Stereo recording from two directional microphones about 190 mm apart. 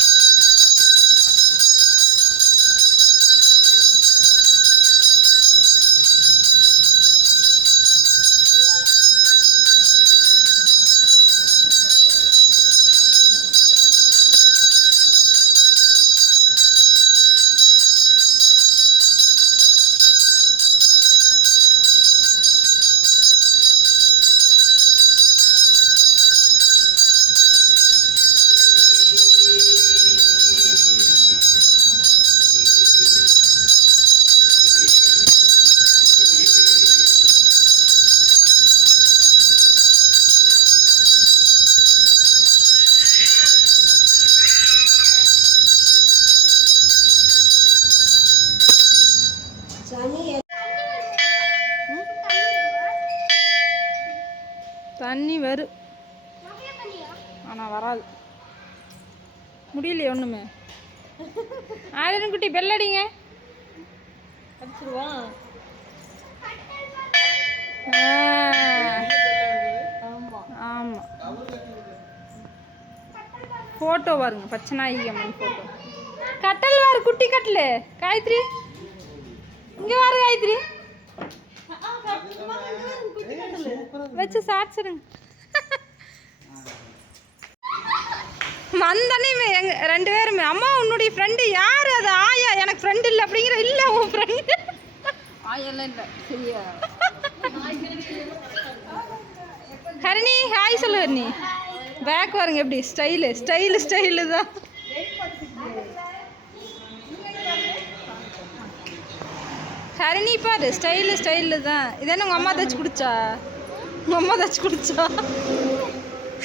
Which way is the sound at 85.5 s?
Centre (ahead or behind).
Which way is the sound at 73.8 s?
10° left (ahead or behind).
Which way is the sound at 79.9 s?
5° left (ahead or behind).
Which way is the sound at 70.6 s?
20° left (ahead or behind).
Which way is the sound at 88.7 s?
Centre (ahead or behind).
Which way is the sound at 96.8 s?
10° left (ahead or behind).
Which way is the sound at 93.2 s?
5° left (ahead or behind).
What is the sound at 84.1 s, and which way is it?
A woman's voice, 10° left (ahead or behind).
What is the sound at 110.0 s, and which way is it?
A woman's voice, 15° left (ahead or behind).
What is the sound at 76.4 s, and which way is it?
A woman's voice, 10° left (ahead or behind).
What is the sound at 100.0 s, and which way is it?
A woman's voice, 10° left (ahead or behind).